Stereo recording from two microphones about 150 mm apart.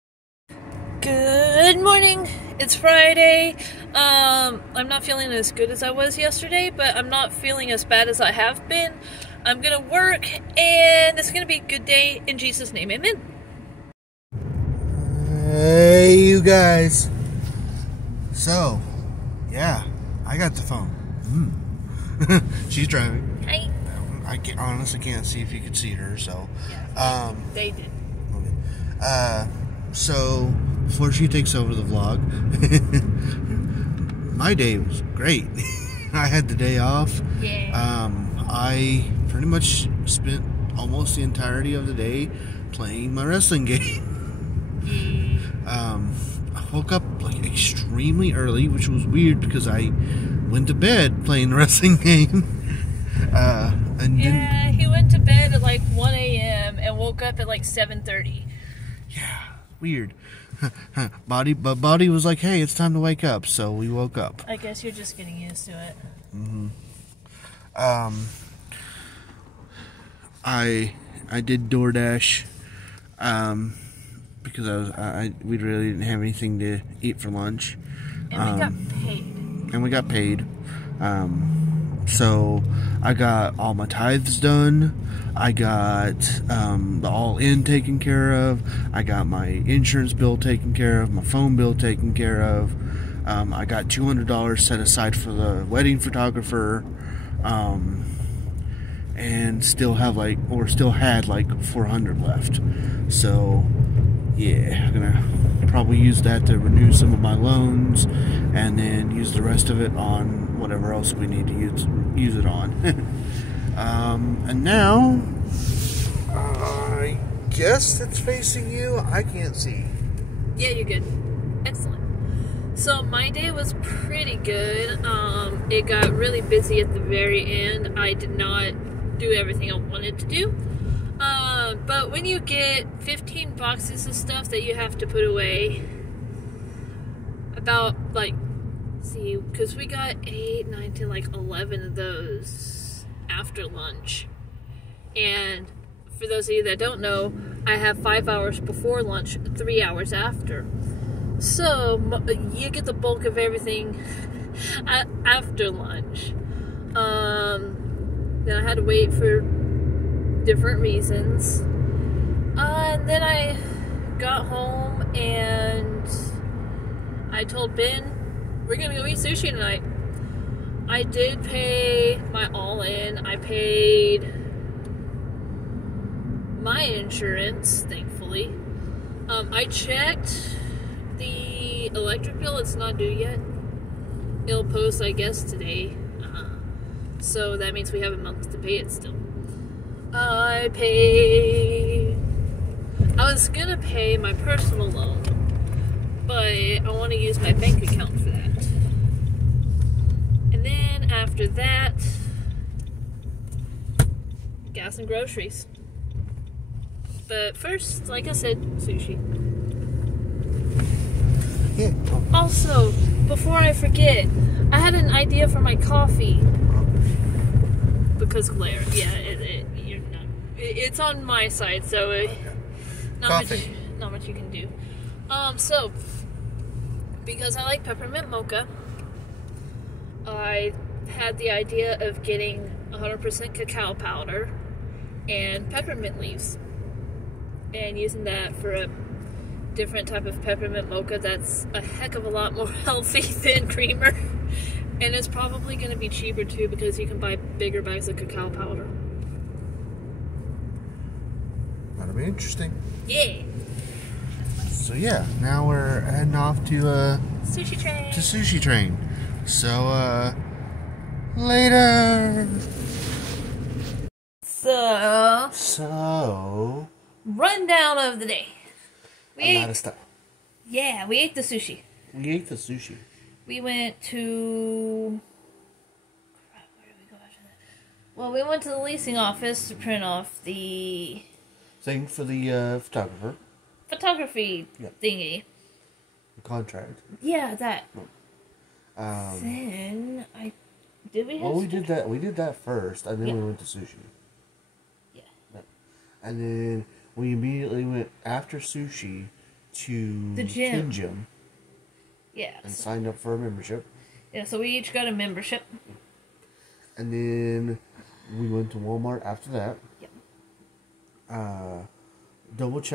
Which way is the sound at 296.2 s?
Centre (ahead or behind).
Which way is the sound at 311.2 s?
5° left (ahead or behind).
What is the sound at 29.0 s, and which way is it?
Speech, 5° left (ahead or behind).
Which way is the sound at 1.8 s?
20° left (ahead or behind).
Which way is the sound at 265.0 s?
10° left (ahead or behind).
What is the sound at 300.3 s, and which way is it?
Speech, 10° left (ahead or behind).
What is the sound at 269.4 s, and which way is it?
A woman's voice, 5° left (ahead or behind).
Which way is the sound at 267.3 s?
5° left (ahead or behind).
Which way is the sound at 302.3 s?
5° left (ahead or behind).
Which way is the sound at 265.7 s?
5° right (ahead or behind).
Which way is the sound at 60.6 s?
5° left (ahead or behind).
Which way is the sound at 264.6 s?
10° right (ahead or behind).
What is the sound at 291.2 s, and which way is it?
Speech, 5° left (ahead or behind).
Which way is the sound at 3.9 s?
Centre (ahead or behind).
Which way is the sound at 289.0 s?
Centre (ahead or behind).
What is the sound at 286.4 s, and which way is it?
A woman's voice, centre (ahead or behind).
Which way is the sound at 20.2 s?
20° left (ahead or behind).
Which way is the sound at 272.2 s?
Centre (ahead or behind).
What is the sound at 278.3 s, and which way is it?
A woman's voice, 5° left (ahead or behind).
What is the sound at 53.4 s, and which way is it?
Speech, 5° left (ahead or behind).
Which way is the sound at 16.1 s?
20° left (ahead or behind).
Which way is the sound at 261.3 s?
15° left (ahead or behind).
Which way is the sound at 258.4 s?
20° left (ahead or behind).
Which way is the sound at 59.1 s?
10° left (ahead or behind).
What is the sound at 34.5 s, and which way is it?
Speech, 10° left (ahead or behind).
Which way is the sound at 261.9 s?
35° left (ahead or behind).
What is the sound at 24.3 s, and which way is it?
Speech, 5° left (ahead or behind).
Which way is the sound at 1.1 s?
10° right (ahead or behind).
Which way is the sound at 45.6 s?
10° left (ahead or behind).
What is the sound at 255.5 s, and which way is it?
Speech, 5° left (ahead or behind).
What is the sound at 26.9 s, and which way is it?
Speech, 10° left (ahead or behind).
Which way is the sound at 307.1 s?
Centre (ahead or behind).